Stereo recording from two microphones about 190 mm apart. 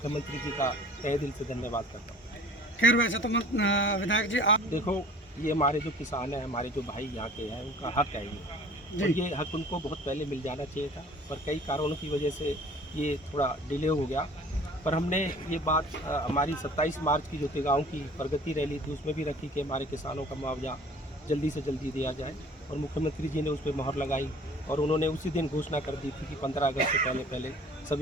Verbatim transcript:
मुख्यमंत्री जी का तहे दिल से धन्यवाद करता हूँ। खैर वैसे तो विधायक जी आप देखो, ये हमारे जो किसान हैं, हमारे जो भाई यहाँ के हैं, उनका हक है ये, और ये हक उनको बहुत पहले मिल जाना चाहिए था, पर कई कारणों की वजह से ये थोड़ा डिले हो गया। पर हमने ये बात हमारी सत्ताईस मार्च की जो गाँव की प्रगति रैली थी उसमें भी रखी कि हमारे किसानों का मुआवजा जल्दी से जल्दी दिया जाए, और मुख्यमंत्री जी ने उस पर मोहर लगाई और उन्होंने उसी दिन घोषणा कर दी थी कि पंद्रह अगस्त से पहले पहले सभी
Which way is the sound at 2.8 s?
85° left.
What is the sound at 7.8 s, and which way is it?
Speech, 30° left (ahead or behind).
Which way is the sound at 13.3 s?
35° left (ahead or behind).